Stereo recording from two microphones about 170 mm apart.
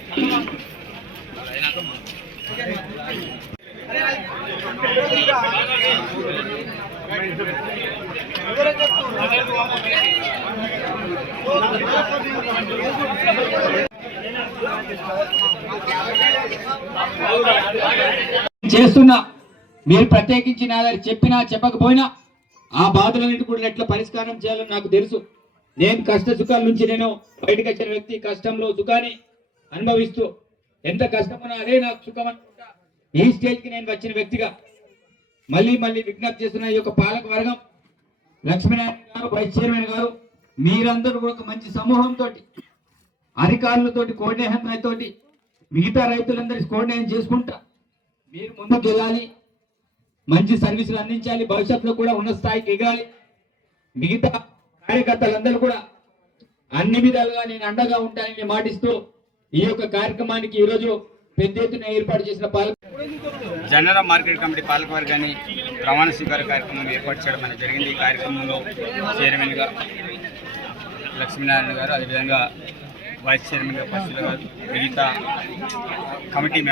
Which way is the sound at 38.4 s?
35° left (ahead or behind).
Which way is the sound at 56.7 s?
55° left (ahead or behind).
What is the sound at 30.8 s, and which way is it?
A man's voice, 60° left (ahead or behind).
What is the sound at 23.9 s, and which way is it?
Speech, 45° left (ahead or behind).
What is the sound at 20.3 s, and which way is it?
Speech, 25° left (ahead or behind).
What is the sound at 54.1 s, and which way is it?
Speech, 45° left (ahead or behind).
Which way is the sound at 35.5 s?
45° left (ahead or behind).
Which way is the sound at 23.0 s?
20° left (ahead or behind).